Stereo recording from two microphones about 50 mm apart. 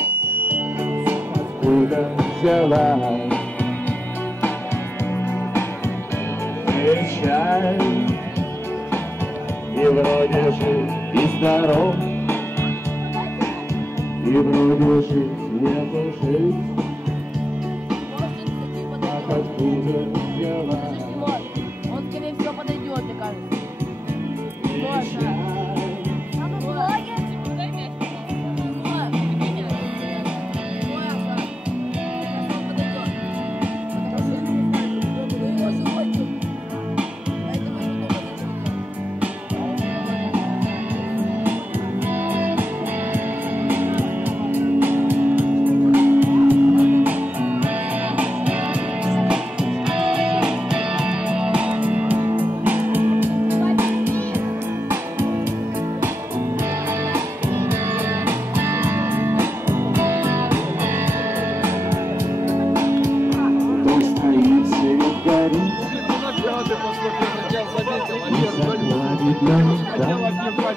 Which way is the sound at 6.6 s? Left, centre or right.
Left.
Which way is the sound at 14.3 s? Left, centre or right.
Left.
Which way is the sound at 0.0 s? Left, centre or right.
Right.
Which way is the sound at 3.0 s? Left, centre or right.
Centre.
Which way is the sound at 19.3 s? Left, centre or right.
Right.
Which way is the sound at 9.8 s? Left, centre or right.
Left.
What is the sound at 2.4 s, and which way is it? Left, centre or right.
Music, centre.